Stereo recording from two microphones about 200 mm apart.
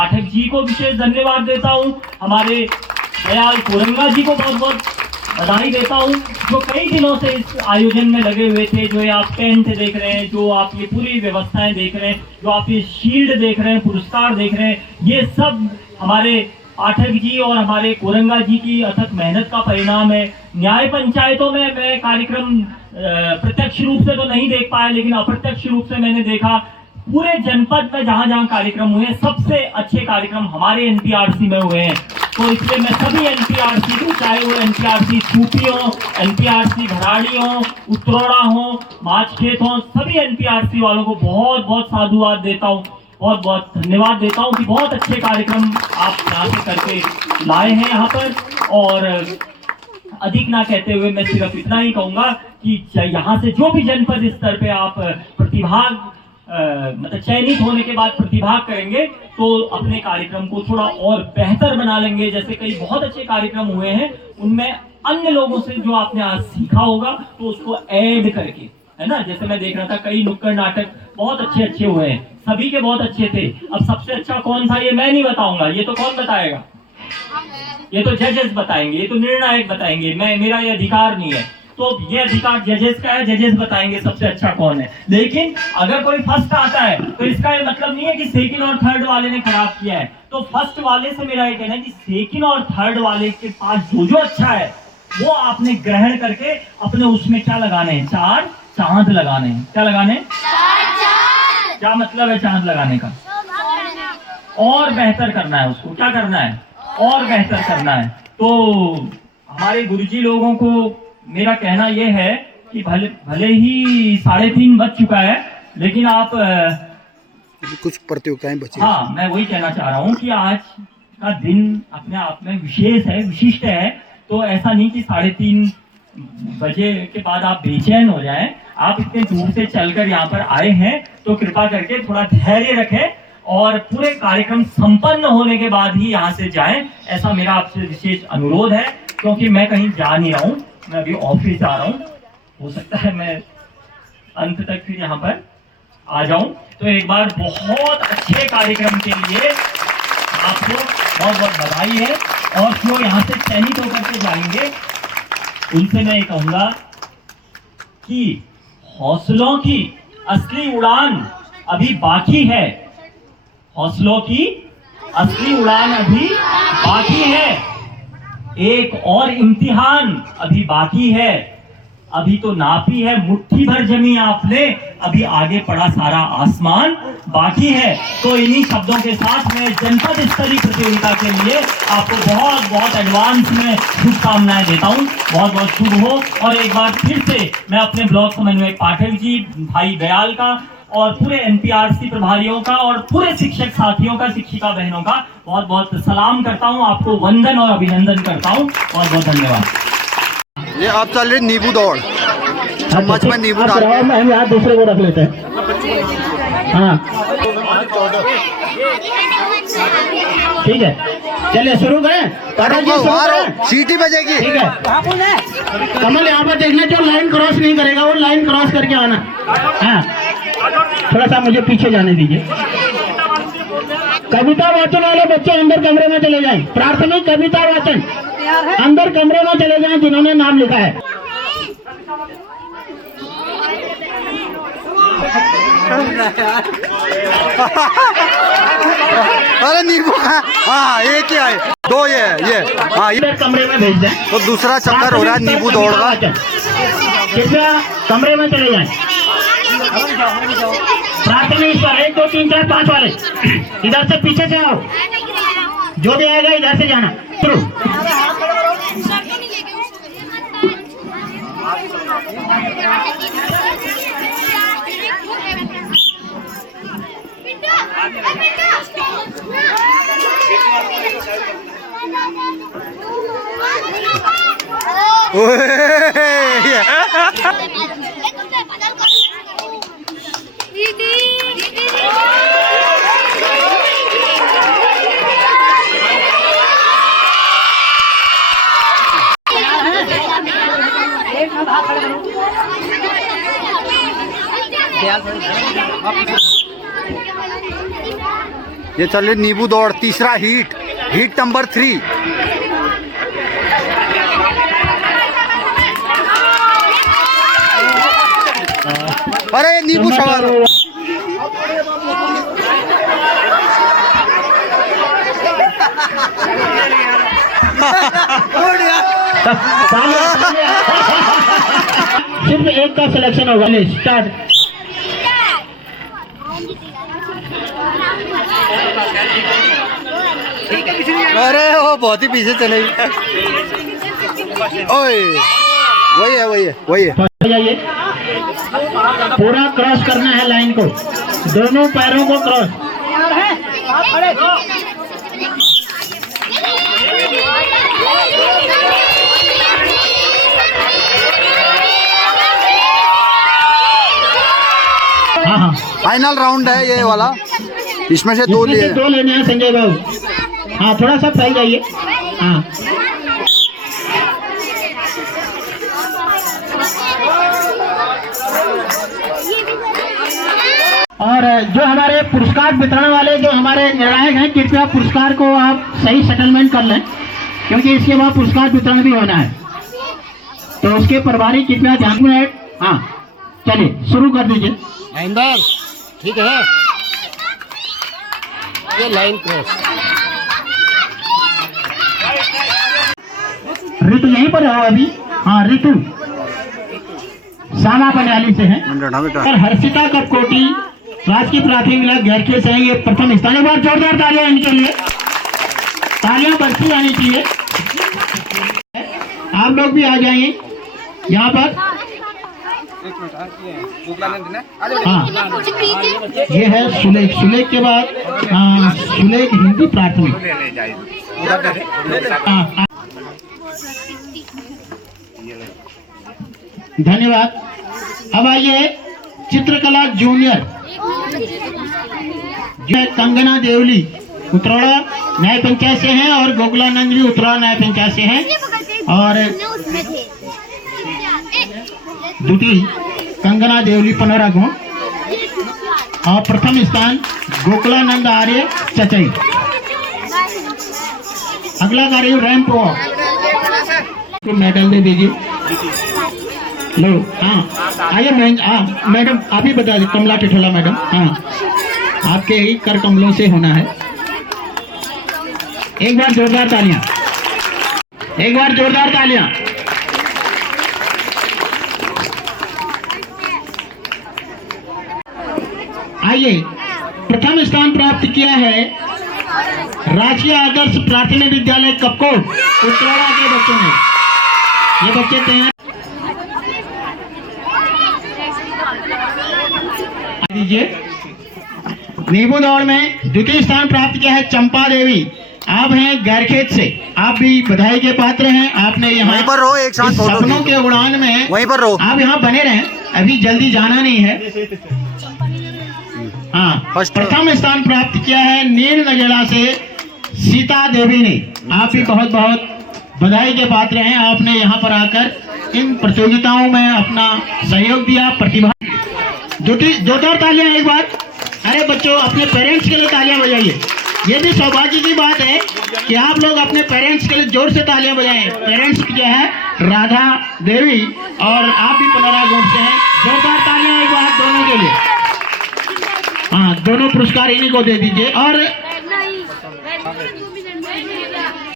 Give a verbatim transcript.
पाठक जी को विशेष धन्यवाद देता हूं, हमारे दयाल कोरंगा जी को बहुत बहुत बधाई देता हूं, जो कई दिनों से इस आयोजन में लगे हुए थे। जो आप टेंट देख रहे हैं, जो आप ये पूरी व्यवस्थाएं देख रहे हैं, जो आप ये शील्ड देख रहे हैं, पुरस्कार देख रहे हैं, ये सब हमारे पाठक जी और हमारे कोरंगा जी की अथक मेहनत का परिणाम है। न्याय पंचायतों में मैं कार्यक्रम प्रत्यक्ष रूप से तो नहीं देख पाया, लेकिन अप्रत्यक्ष रूप से मैंने देखा पूरे जनपद में जहां जहां कार्यक्रम हुए, सबसे अच्छे कार्यक्रम हमारे एनपीआरसी में हुए हैं। तो इसलिए मैं सभी एनपीआरसी को, चाहे वो एनपीआरसी सूपी हो, एनपीआरसी भराड़ी हो, उत्तरोड़ा हो, माचखेत हो, सभी एनपीआरसी वालों को बहुत बहुत साधुवाद देता हूँ, बहुत बहुत धन्यवाद देता हूँ कि बहुत अच्छे कार्यक्रम आप यहाँ से करके लाए हैं यहाँ पर। और अधिक ना कहते हुए मैं सिर्फ इतना ही कहूँगा कि यहाँ से जो भी जनपद स्तर पे आप प्रतिभाग मतलब चयनित होने के बाद प्रतिभाग करेंगे, तो अपने कार्यक्रम को थोड़ा और बेहतर बना लेंगे। जैसे कई बहुत अच्छे कार्यक्रम हुए हैं, उनमें अन्य लोगों से जो आपने आज सीखा होगा तो उसको ऐड करके, है ना। जैसे मैं देख रहा था कई नुक्कड़ नाटक बहुत अच्छे अच्छे हुए हैं, सभी के बहुत अच्छे थे। अब सबसे अच्छा कौन था ये मैं नहीं बताऊंगा, ये तो कौन बताएगा, ये तो जजेस बताएंगे, ये तो निर्णायक बताएंगे, मैं मेरा ये अधिकार नहीं है। तो ये अधिकार जजेस का है, जजेस बताएंगे सबसे अच्छा कौन है। लेकिन अगर कोई फर्स्ट आता है तो इसका ये मतलब नहीं है कि सेकंड और थर्ड वाले ने खराब किया है। तो फर्स्ट वाले से मेरा ये कहना है कि सेकंड और थर्ड वाले के पास जो जो अच्छा है वो आपने ग्रहण करके अपने उसमें क्या लगाने हैं, चार चांद लगाने हैं। क्या लगाने हैं? क्या मतलब है चांद लगाने का? और बेहतर करना है उसको। क्या करना है? और बेहतर करना है। तो हमारे गुरुजी लोगों को मेरा कहना यह है कि भले भले ही साढ़े तीन बज चुका है, लेकिन आप कुछ प्रतियोगिताएं बची। हाँ, मैं वही कहना चाह रहा हूँ कि आज का दिन अपने आप में विशेष है, विशिष्ट है। तो ऐसा नहीं कि साढ़े तीन बजे के बाद आप बेचैन हो जाएं। आप इतने दूर से चलकर यहाँ पर आए हैं, तो कृपा करके थोड़ा धैर्य रखें और पूरे कार्यक्रम संपन्न होने के बाद ही यहाँ से जाएं, ऐसा मेरा आपसे विशेष अनुरोध है। क्योंकि मैं कहीं जा नहीं रहा हूँ, मैं अभी ऑफिस जा रहा हूँ। हो सकता है मैं अंत तक फिर यहाँ पर आ जाऊं। तो एक बार बहुत अच्छे कार्यक्रम के लिए आपको बहुत बहुत बधाई है। और जो यहाँ से चयनित होकर के जाएंगे उनसे मैं कहूँगा कि हौसलों की असली उड़ान अभी बाकी है। हौसलों की असली उड़ान अभी बाकी है। एक और इम्तिहान अभी बाकी है। अभी तो नापी है मुट्ठी भर जमी आपने, अभी आगे पड़ा सारा आसमान बाकी है। तो इन्हीं शब्दों के साथ मैं जनपद स्तरीय प्रतियोगिता के लिए आपको बहुत बहुत एडवांस में शुभकामनाएं देता हूं। बहुत बहुत शुभ हो। और एक बार फिर से मैं अपने ब्लॉक समन्वयक पाठक जी, भाई दयाल का और पूरे एनपीआरसी प्रभारियों का और पूरे शिक्षक साथियों का, शिक्षिका बहनों का बहुत बहुत सलाम करता हूं, आपको वंदन और अभिनंदन करता हूं। बहुत बहुत धन्यवाद। ये आप चल रहे नींबू दौड़, चम्मच में नींबू डाल के हम यहाँ दूसरे को रख लेते हैं। हाँ ठीक है, चलिए शुरू करें। सीटी बजेगी। ठीक है, कमल यहाँ पर देखना, जो लाइन क्रॉस नहीं करेगा वो लाइन क्रॉस करके आना। हाँ, थोड़ा सा मुझे पीछे जाने दीजिए। कविता वाचन वाले बच्चे अंदर कमरे में चले जाएं। प्राथमिक कविता वाचन अंदर कमरे में चले जाएं जिन्होंने नाम लिखा है। अरे नींबू, हाँ एक ही आए, दो ये ये हाँ ये कमरे में भेज दें। तो दूसरा चक्कर हो रहा है नींबू दौड़ का। कृपया कमरे में चले जाएं। प्राथमिक स्तर एक दो तीन चार पाँच वाले इधर से पीछे से आओ, जो भी आएगा इधर से जाना। शुरू। ओए ये चल नींबू दौड़ तीसरा हीट हीट नंबर थ्री। अरे नींबू सवाल सिर्फ एक का सिलेक्शन होगा। स्टार्ट। अरे वो बहुत ही पीछे चले गए। ओए वही है वही है वही है। जाइए पूरा क्रॉस करना है लाइन को, दोनों पैरों को क्रॉस। हाँ हाँ फाइनल राउंड है ये वाला, इसमें से दो लिए दो लेने हैं संजय बाबू। हाँ थोड़ा सा फैल जाइए। हाँ और जो हमारे पुरस्कार वितरण वाले जो हमारे निर्णायक हैं, कृपया पुरस्कार को आप सही सेटलमेंट कर लें, क्योंकि इसके बाद पुरस्कार वितरण भी होना है। तो उसके प्रभारी कृपया ध्यान में। हाँ चलिए शुरू कर दीजिए। इंदर ठीक है, ये लाइन क्रॉस ऋतु यहीं पर है अभी। हाँ ऋतु सामा बनियाली से है और हर्षिता कपकोटी राजकीय प्राथमिक विद्यालय गैरखे से है। ये प्रथम स्थान। एक बार जोरदार तालियां इनके लिए, तालियां बरसी आनी चाहिए। आप लोग भी आ जाइए यहाँ पर। हाँ ये है सुलेख। सुलेख के बाद हाँ सुलेख हिंदी प्राथमिक। हाँ धन्यवाद। अब आइए चित्रकला जूनियर जो कंगना देवली उतरौड़ा न्याय पंचायत से हैं और गोकुलानंद भी उतरौड़ा न्याय पंचायत से हैं। और दूसरी कंगना देवली पनोरा गांव और प्रथम स्थान गोकुलानंद आर्य चचई। अगला कार्य रैंप को मेडल दे दीजिए। लो हाँ आइए मैडम आप ही बता दीजिए। कमला टिठोला मैडम। हाँ आपके ही कर कमलों से होना है। एक बार जोरदार तालियां, एक बार जोरदार तालियां। आइए प्रथम स्थान प्राप्त किया है राजकीय आदर्श प्राथमिक विद्यालय कपकोट उत्तराड़ा के बच्चों ने। ये बच्चे तैयार दीजिए। नींबू दौड़ में द्वितीय स्थान प्राप्त किया है चंपा देवी। आप हैं गैरखेत से, आप भी बधाई के पात्र हैं। आपने यहाँ पर रहो, एक साथ सपनों के उड़ान में वहीं पर रहो। आप यहाँ बने रहें, अभी जल्दी जाना नहीं है। हाँ प्रथम स्थान प्राप्त किया है नील नगेड़ा से सीता देवी ने। आप भी बहुत बहुत बधाई के पात्र हैं। आपने यहाँ पर आकर इन प्रतियोगिताओं में अपना सहयोग दिया, प्रतिभा। दो चार तालियां एक बार। अरे बच्चों अपने पेरेंट्स के लिए तालियां बजाइए। ये भी सौभाग्य की बात है कि आप लोग अपने पेरेंट्स के लिए जोर से तालियां बजाएं। पेरेंट्स जो है राधा देवी और आप भी पनोरा गांव से हैं। जोरदार तालियां एक बार दोनों के लिए। हाँ दोनों पुरस्कार इन्हीं को दे दीजिए। और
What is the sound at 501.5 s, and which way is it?
Speech, 10° left (ahead or behind).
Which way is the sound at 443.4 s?
35° left (ahead or behind).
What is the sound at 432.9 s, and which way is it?
A man's voice, 40° left (ahead or behind).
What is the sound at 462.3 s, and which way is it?
Speech, 50° left (ahead or behind).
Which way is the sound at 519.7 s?
40° left (ahead or behind).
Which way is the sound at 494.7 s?
35° left (ahead or behind).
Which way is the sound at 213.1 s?
20° left (ahead or behind).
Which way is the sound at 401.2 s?
35° left (ahead or behind).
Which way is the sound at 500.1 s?
Centre (ahead or behind).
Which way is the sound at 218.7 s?
35° right (ahead or behind).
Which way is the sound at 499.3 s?
15° left (ahead or behind).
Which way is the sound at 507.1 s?
35° left (ahead or behind).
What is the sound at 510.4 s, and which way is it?
A man's voice, 35° left (ahead or behind).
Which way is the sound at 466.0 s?
50° left (ahead or behind).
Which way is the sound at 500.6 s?
40° left (ahead or behind).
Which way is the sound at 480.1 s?
45° left (ahead or behind).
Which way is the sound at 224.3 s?
35° right (ahead or behind).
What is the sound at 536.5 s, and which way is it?
Speech, 45° left (ahead or behind).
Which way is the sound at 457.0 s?
50° left (ahead or behind).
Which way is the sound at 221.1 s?
35° right (ahead or behind).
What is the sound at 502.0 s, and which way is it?
A man's voice, 40° left (ahead or behind).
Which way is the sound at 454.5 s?
50° left (ahead or behind).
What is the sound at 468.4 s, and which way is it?
Speech, 50° left (ahead or behind).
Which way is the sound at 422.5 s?
40° left (ahead or behind).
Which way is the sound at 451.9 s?
40° left (ahead or behind).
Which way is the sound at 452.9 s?
60° left (ahead or behind).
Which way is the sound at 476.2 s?
50° left (ahead or behind).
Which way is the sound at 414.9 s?
30° left (ahead or behind).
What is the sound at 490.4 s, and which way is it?
Chatter, 55° left (ahead or behind).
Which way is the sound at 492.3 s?
35° left (ahead or behind).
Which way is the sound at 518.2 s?
30° left (ahead or behind).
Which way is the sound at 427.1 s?
40° left (ahead or behind).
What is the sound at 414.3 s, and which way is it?
A man's voice, 5° right (ahead or behind).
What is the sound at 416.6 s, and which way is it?
A man's voice, 35° left (ahead or behind).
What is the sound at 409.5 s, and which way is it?
A man's voice, 40° left (ahead or behind).